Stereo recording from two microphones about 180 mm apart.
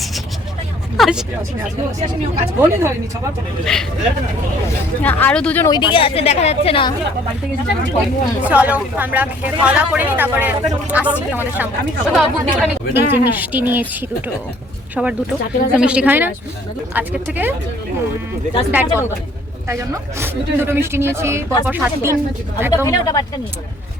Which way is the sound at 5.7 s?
25° left (ahead or behind).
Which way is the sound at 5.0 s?
10° left (ahead or behind).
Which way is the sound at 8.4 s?
10° right (ahead or behind).